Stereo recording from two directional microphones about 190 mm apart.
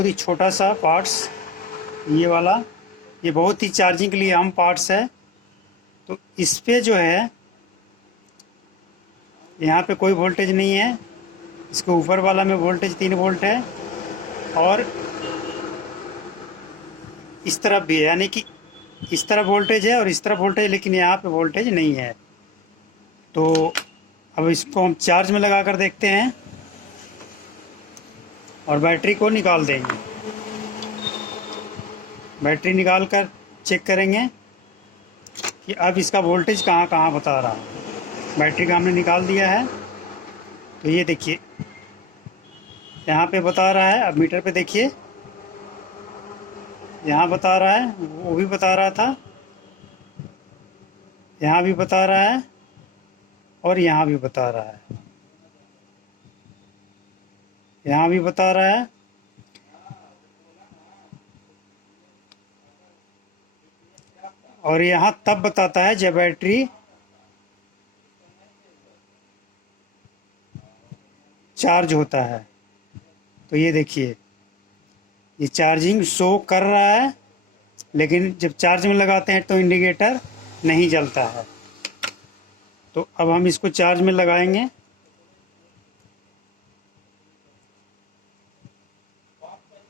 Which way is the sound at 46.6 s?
40° left (ahead or behind).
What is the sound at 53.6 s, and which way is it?
A man's voice, 45° left (ahead or behind).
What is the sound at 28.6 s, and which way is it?
Speech, 45° left (ahead or behind).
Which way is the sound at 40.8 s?
45° left (ahead or behind).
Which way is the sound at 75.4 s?
40° left (ahead or behind).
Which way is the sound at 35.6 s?
45° left (ahead or behind).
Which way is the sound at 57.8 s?
45° left (ahead or behind).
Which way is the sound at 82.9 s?
45° left (ahead or behind).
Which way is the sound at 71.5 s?
40° left (ahead or behind).